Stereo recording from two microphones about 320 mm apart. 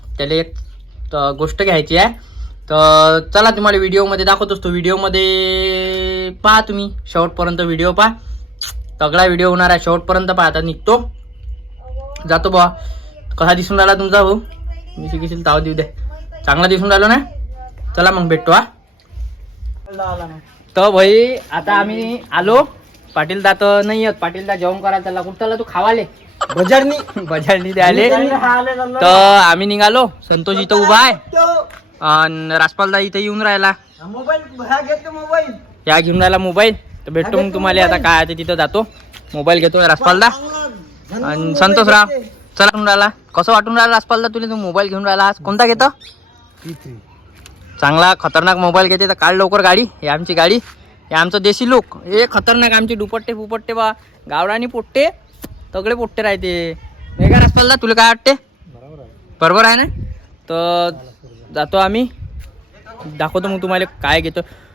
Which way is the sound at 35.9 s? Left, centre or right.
Centre.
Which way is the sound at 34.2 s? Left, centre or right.
Centre.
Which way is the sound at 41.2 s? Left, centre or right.
Centre.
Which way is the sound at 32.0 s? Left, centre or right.
Centre.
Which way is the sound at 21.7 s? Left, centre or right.
Centre.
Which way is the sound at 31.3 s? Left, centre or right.
Right.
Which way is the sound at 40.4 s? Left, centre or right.
Right.